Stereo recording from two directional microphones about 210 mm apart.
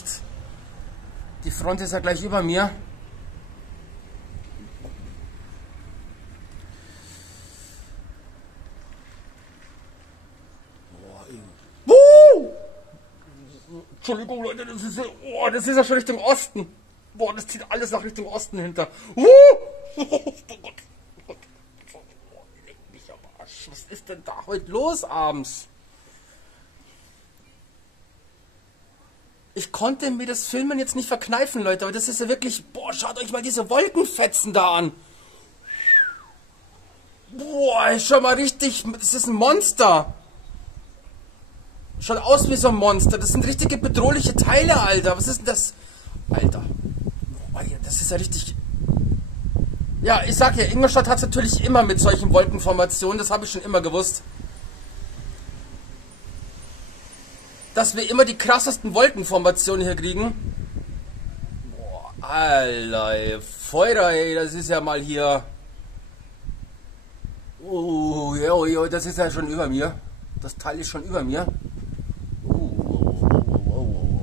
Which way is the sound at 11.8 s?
30° left (ahead or behind).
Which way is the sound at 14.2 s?
25° left (ahead or behind).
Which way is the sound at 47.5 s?
25° left (ahead or behind).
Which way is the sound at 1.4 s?
15° left (ahead or behind).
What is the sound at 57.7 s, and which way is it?
Speech, 25° left (ahead or behind).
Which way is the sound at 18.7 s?
20° left (ahead or behind).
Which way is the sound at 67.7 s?
20° left (ahead or behind).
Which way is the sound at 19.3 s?
30° left (ahead or behind).